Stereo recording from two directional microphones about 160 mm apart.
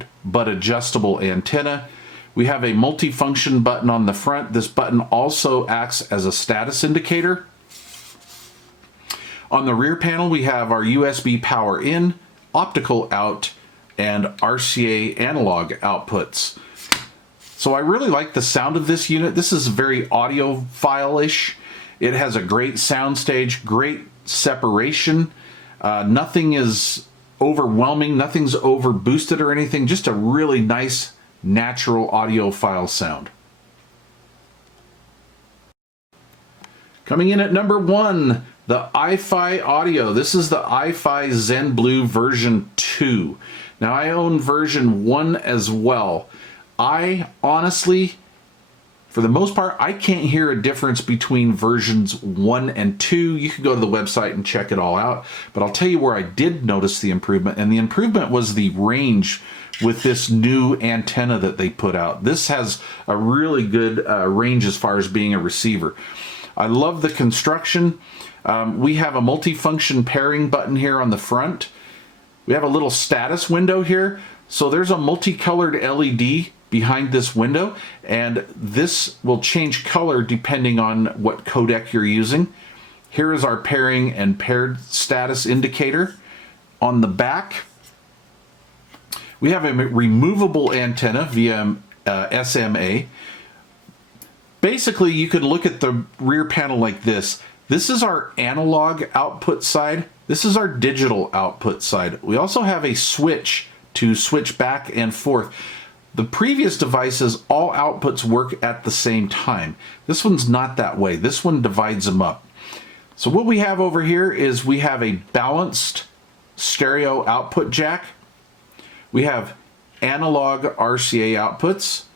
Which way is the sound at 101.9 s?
30° left (ahead or behind).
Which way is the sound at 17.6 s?
35° left (ahead or behind).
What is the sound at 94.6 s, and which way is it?
Speech, 30° left (ahead or behind).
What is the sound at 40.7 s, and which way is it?
Speech, 30° left (ahead or behind).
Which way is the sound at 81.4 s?
30° left (ahead or behind).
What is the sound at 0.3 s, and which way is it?
Speech, 30° left (ahead or behind).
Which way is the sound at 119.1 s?
30° left (ahead or behind).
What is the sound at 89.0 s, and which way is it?
Speech, 30° left (ahead or behind).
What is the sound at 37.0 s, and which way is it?
Speech, 30° left (ahead or behind).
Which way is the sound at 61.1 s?
30° left (ahead or behind).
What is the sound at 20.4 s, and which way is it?
Speech, 30° left (ahead or behind).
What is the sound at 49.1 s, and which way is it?
Speech, 30° left (ahead or behind).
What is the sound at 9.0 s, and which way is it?
Speech, 30° left (ahead or behind).